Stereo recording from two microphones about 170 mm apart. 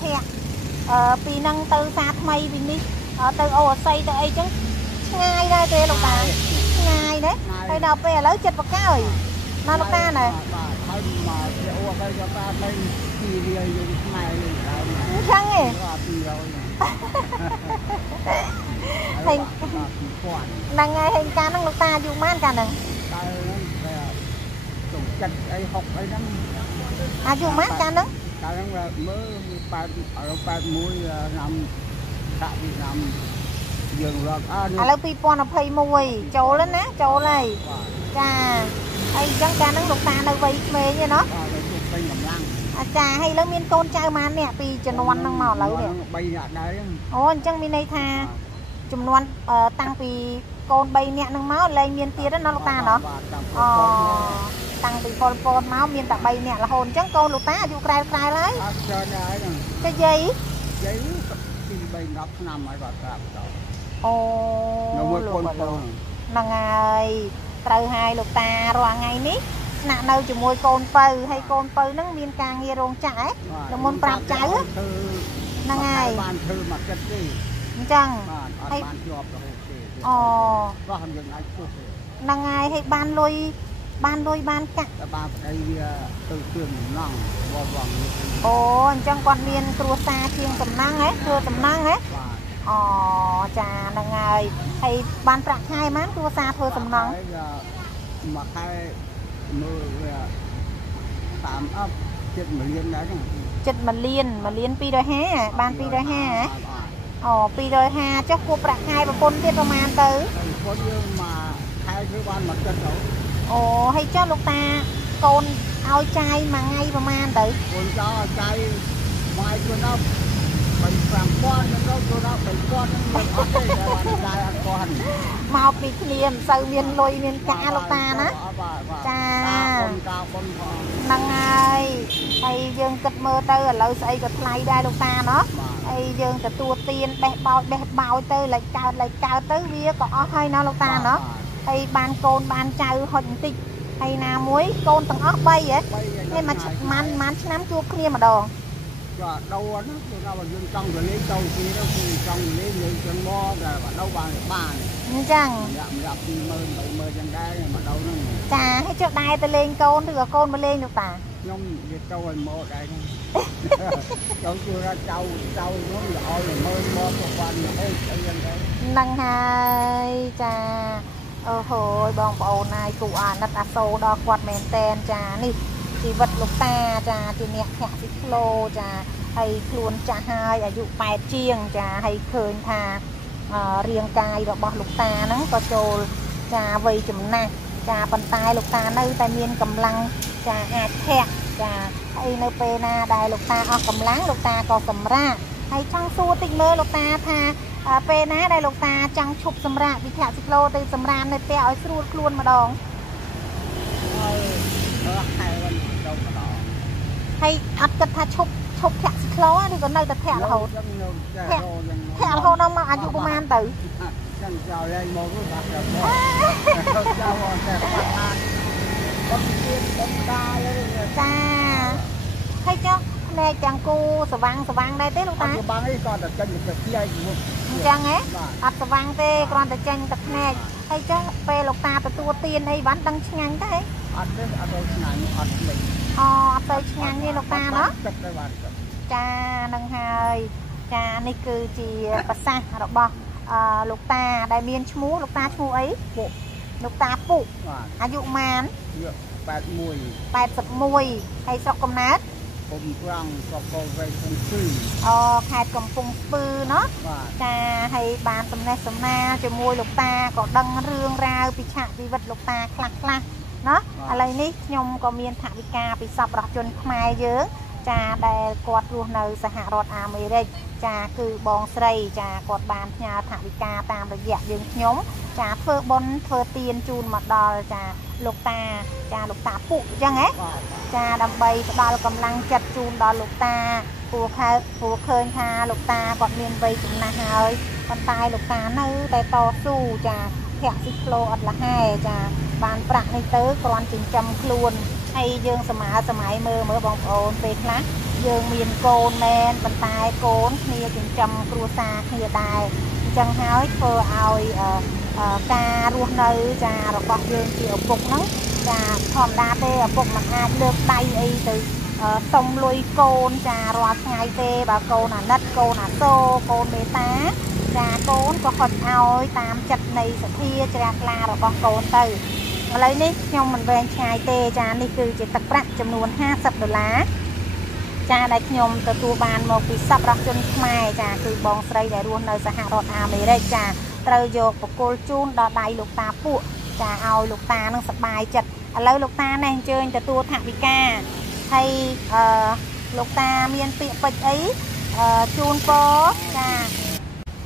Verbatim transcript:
ពីនឹងទៅសាថ្មីវិញនេះទៅអូអស័យទៅអីចឹងឆ្ងាយដែរទេលោកតាឆ្ងាយណាហើយដល់ពេលឥឡូវចិត្តបកើយណាលោកតាណែហើយមកអូអស័យក៏តាទៅទីវាយើងខ្មែរយើងដែរអញ្ចឹងហ៎ពីរយហើយហ្នឹងហើយហេតុការហ្នឹងលោកតាយូរម៉ានកាលហ្នឹងតើទុំចិត្តអីហុកអីហ្នឹងអាយុម៉ានកាលហ្នឹងកាលហ្នឹងមើលប៉ែតប៉ែតមួយឆ្នាំដាក់ពីឆ្នាំយើងរកអើឥឡូវពីរពាន់ยี่สิบเอ็ดចូលណាចូលហើយចាហើយអញ្ចឹងកាលហ្នឹងលោកតានៅវ័យក្មេងទេเนาะពេញកម្លាំងអាចារ្យហើយឥឡូវមានកូនចៅម៉ាននេះពីជំនាន់ហ្នឹងមកឥឡូវនេះបីនាក់ដែរអូអញ្ចឹងមានន័យថាចំនួនតាំងពីកូនបីនាក់ហ្នឹងមកលែងមានទៀតណាលោកតាเนาะអូតាំងពីពលពតមកមានតែបីនាក់រហូតអញ្ចឹងកូនលោកតាអាយុក្រែលក្រែលហើយអត់ច្រើនហើយចាយាយយាយពីបី đọc năm ấy vào trạm đó. Ồ, nâng ơi, từ hai lục ta rồi ngày ní nặng đâu chỉ môi con pơ hay con pơ nó miên càng nghe rong chải là môn prap cháy nâng ngày chẳng hay ồ nâng ngày hay ban lôi ban đôi ban cạnh ồ chẳng còn miên cua xa chiên tầm năng ấy cua tầm năng ấy ồ chà nâng ngày hay ban trạc hai mát cua xa thôi tầm năng mà khai mưa tạm ấp chết mà liên đấy chết mà liên mà liên pi đôi ha ban pi đôi ha ồ pi đôi ha chắc cua trạc hai và con tiết mà từ ồ hay cho lúc ta con ao chai mà ngay và man tới con cho chai mai cho nó mình làm con nó cho nó mình con nó màu bị liền sâu miên lôi miên cá lúc ta ná cha năng ai hay dương kịch mơ tư là lâu xây kịch lay đây lúc ta nó hay dương kịch tua tiên bè bao bè bao tư lại cao lại cao tới vía có hay nó lúc ta nó hay ban con ban chào hình tịch hay là muối con tầng óc bay vậy nên mà man man nắm chua kia mà đồ đâu nó dương trong rồi lấy trong kia đó thì trong lấy lấy chân bo là đâu bàn bàn chẳng gặp thì mơ bảy mơ chân đai mà đâu nó chà hay cho đai ta lên con thì con mà lên được ta nhưng việc trâu rồi mơ đây đâu chưa ra trâu trâu nó rồi mơ mơ một phần ấy năng hai chà ơ hồi bong bầu này cụ à nát à sâu đo quạt mền ten trà nè chỉ vật lục ta trà thì nè สิบโลจะให้คลวนจะให้อายุแปดเชียงจะให้เคยทาเรียงกายดอกบอลลูกตานั้นก็โจจะไว้จุ่มหน้าจะปันตายลูกตาในแต่เมียนกำลังจะอาจแทะจะให้ในเปนาได้ลูกตาออกกำลังลูกตาก็สำราญให้ช่างสู้ติดมือลูกตาทาเปนาได้ลูกตาจังฉุบสำราญวิถีสิบโลตีสำราญในเปเอาสู้คลวนมาดองให้อัดกระทะชุบชุบแทะสิบโลนี่ก็ในแต่แทะเราแทะแทะเราเรามาอายุประมาณตื่นจังเจ้าเลยมองรูปแบบแบบนี้เจ้าแต่ปัญหาต้องเรียนต้องตายเลยจ้าให้เจ้าในจังกูสว่างสว่างได้เต้ลูกตาสว่างให้ก่อนแต่จังจะเที่ยอยู่จังไงอัดสว่างเต้ก่อนแต่จังแต่แน่ให้เจ้าไปลูกตาแต่ตัวเตียนในวันดังช่างได้อัดเรื่องอัดโดยช่างอัดเลยอ๋ออัดโดยช่างนี่ลูกตาเนาะจ้านังไฮจ้านี่คือจีภาษาดอกบอลูกตาได้เมียนชูลูกตาชูấyลูกตาปุอายุมันแปดมวยแปดสิบมวยให้สกกำนัดผมกลางสกกำไรคงปืนอ๋อขาดกำปงปืนเนาะจะให้บานสำเนาสำนาจะมวยลูกตาก็ดังเรื่องราวปิฉะปีวัดลูกตาคลักคลักเนาะอะไรนี่ยมก็เมียนถาวิกาไปสอบรักจนขมายเยอะจะได้กอดรูในสหรัฐอเมริกจะคือบองไซจะกอดบานญาถาวิกาตามระยะยืนยมจะเฟอร์บอลเฟอร์เตียนจูนมาดอลจะลูกตาจะลูกตาปุยังไงจะดำใบดอลกำลังจัดจูนดอลลูกตาปูเคยปูเคยค่ะลูกตากอดเมียนใบจุ่มนาหายคนตายลูกตาเนื้อแต่ต่อสู้จะแทะซิโคลอัดละให้จะบานประในเต๋อกรอนจิงจำคลวนให้ยืงสมัยสมัยเมื่อเมื่อบองโอนเป็นนะยืงมีนโกนแมนบรรทายโกนเนียจิงจำครัวซาเนียได้จังหายเฟอเอาการรวมเนื้อจะเราบอกยืงเกี่ยวปกนั้นจะทอมดาเต้ปกมันอาจเลือกได้ไอ้từตรงลุยโกนจะรอไงเต้แบบโกนน่ะนัดโกนน่ะโซโกนเมตาจะโกนก็ขดเอาตามจัดในสถีจะกลาเราบอกโกนตื่อะไรนี่ยมมันเป็นชายเตจานี่คือจะตักประจำนวนห้าสิบดอลลาร์จาได้ยมตัวตัวบานมาปีสับรักจนไม่จาคือบองไซได้รวมในสหรัฐอเมริกจาเตยโยกปกโกลจูนดอได้ลูกตาปุ๊จาเอาลูกตานั่งสบายจัดอะไรลูกตาในเจอแต่ตัวถาวิกาให้ลูกตาเมียนเปียกไปไอ้จูนโป๊จา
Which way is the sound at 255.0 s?
15° right (ahead or behind).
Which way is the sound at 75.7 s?
15° right (ahead or behind).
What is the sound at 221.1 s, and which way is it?
Child singing, 15° right (ahead or behind).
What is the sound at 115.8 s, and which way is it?
Speech, 20° right (ahead or behind).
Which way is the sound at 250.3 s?
15° right (ahead or behind).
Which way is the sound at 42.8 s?
15° right (ahead or behind).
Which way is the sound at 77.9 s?
15° right (ahead or behind).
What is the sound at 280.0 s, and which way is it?
Speech, 15° right (ahead or behind).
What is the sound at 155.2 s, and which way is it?
Speech, 10° right (ahead or behind).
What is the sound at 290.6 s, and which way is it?
Speech, 5° right (ahead or behind).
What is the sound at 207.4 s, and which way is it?
Speech, 15° right (ahead or behind).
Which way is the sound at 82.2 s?
15° right (ahead or behind).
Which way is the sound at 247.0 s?
15° right (ahead or behind).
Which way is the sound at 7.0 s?
20° right (ahead or behind).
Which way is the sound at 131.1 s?
15° right (ahead or behind).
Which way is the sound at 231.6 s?
15° right (ahead or behind).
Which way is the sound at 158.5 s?
10° right (ahead or behind).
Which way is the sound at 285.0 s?
10° right (ahead or behind).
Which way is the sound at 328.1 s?
5° right (ahead or behind).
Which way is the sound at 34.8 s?
20° right (ahead or behind).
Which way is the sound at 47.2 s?
20° right (ahead or behind).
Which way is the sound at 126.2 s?
20° right (ahead or behind).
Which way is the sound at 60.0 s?
20° right (ahead or behind).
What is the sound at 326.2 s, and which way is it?
Speech, centre (ahead or behind).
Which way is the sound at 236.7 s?
15° right (ahead or behind).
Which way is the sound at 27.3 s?
15° right (ahead or behind).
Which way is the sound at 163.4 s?
15° right (ahead or behind).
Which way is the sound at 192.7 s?
20° right (ahead or behind).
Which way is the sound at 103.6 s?
15° right (ahead or behind).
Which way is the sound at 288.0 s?
10° right (ahead or behind).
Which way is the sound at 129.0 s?
15° right (ahead or behind).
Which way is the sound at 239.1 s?
10° right (ahead or behind).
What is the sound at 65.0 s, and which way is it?
Speech, centre (ahead or behind).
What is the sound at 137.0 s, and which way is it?
Speech, 15° right (ahead or behind).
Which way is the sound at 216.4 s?
15° right (ahead or behind).